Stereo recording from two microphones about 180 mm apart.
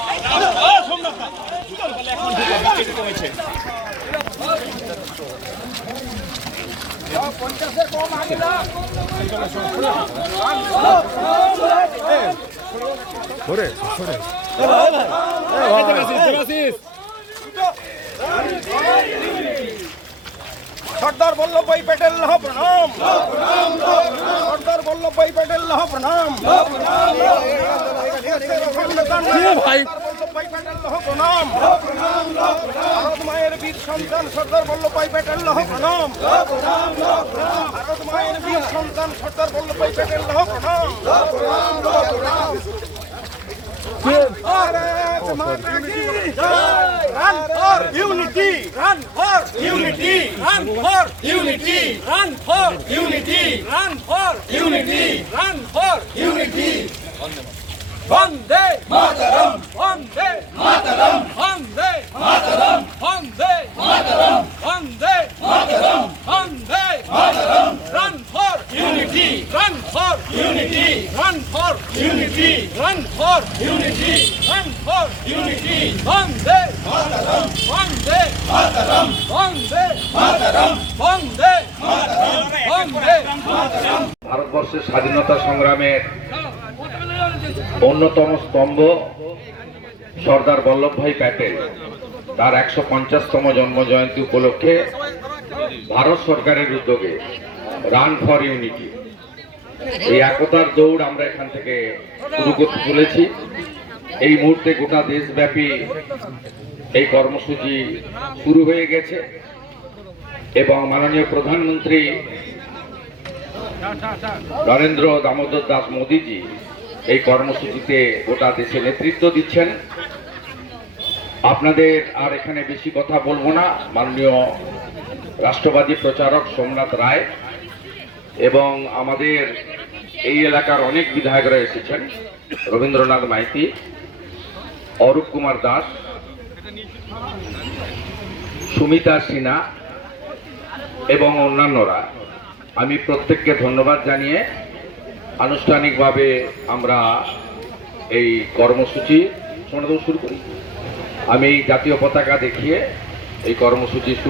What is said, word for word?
সর্দার বল্লভভাই প্যাটেল লাহ প্রণাম, সর্দার বল্লভভাই প্যাটেল লাহ প্রণাম, বল্লভভাই প্যাটেল লাহ প্রণাম, ভারত মায়ের বীর সন্তান সর্দার বল্লভভাই প্যাটেল লাহ প্রণাম, ভারত মায়ের বীর সন্তান সর্দার বল্লভভাই প্যাটেল লাহ প্রণাম। भारत माता की जय। Run for unity, run for unity, run for unity, run for unity, run for unity, run for unity. Vande Mataram, Vande Mataram, Vande Mataram, Vande Mataram, Vande Mataram, Vande Mataram. Run for unity, run for unity, run for unity, run for unity, run for unity. Vande Mataram, Vande Mataram, Vande Mataram, Vande Mataram, Vande Mataram. ভারতবর্ষের স্বাধীনতা সংগ্রামের অন্যতম স্তম্ভ সর্দার বল্লভভাই প্যাটেল তার একশো পঞ্চাশতম জন্ম জয়ন্তী উপলক্ষে ভারত সরকারের উদ্যোগে রান ফর ইউনিটি এই একতার দৌড় আমরা এখান থেকে শুরু করতে চলেছি। এই মুহূর্তে গোটা দেশব্যাপী এই কর্মসূচি শুরু হয়ে গেছে এবং মাননীয় প্রধানমন্ত্রী নরেন্দ্র দামোদর দাস মোদীজি এই কর্মসূচিতে গোটা দেশে নেতৃত্ব দিচ্ছেন। আপনাদের আর এখানে বেশি কথা বলবো না। মাননীয় রাষ্ট্রবাদী প্রচারক সোমনাথ রায় এবং আমাদের এই এলাকার অনেক বিধায়করা এসেছেন, রবীন্দ্রনাথ মাইতি, অরূপ কুমার দাস, সুমিতা সিনহা এবং অন্যান্যরা। আমি প্রত্যেককে ধন্যবাদ জানিয়ে আনুষ্ঠানিকভাবে আমরা এই কর্মসূচি শুরু করি। আমি জাতীয় পতাকা দেখিয়ে এই কর্মসূচি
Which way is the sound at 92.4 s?
60° left (ahead or behind).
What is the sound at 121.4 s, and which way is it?
A man's voice, 65° left (ahead or behind).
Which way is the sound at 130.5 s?
35° left (ahead or behind).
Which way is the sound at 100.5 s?
70° left (ahead or behind).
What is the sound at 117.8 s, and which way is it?
A man's voice, 65° left (ahead or behind).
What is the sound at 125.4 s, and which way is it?
A man's voice, 70° left (ahead or behind).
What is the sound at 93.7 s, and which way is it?
Speech, 50° left (ahead or behind).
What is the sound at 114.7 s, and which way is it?
A man's voice, 70° left (ahead or behind).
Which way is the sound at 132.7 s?
65° left (ahead or behind).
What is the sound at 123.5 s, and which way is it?
A man's voice, 70° left (ahead or behind).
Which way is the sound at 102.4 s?
40° left (ahead or behind).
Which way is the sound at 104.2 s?
65° left (ahead or behind).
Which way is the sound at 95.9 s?
65° left (ahead or behind).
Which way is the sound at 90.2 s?
65° left (ahead or behind).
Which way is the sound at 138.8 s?
65° left (ahead or behind).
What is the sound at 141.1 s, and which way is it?
Speech, 60° left (ahead or behind).